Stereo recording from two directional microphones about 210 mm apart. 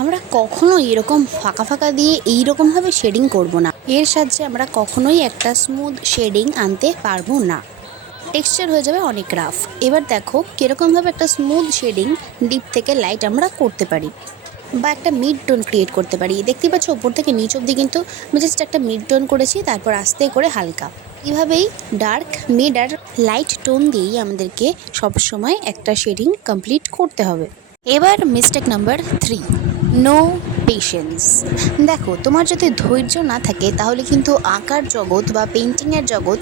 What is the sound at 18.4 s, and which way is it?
A woman's voice, 30° right (ahead or behind).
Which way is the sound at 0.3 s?
35° right (ahead or behind).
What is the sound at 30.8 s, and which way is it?
Speech, 45° right (ahead or behind).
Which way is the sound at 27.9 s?
50° right (ahead or behind).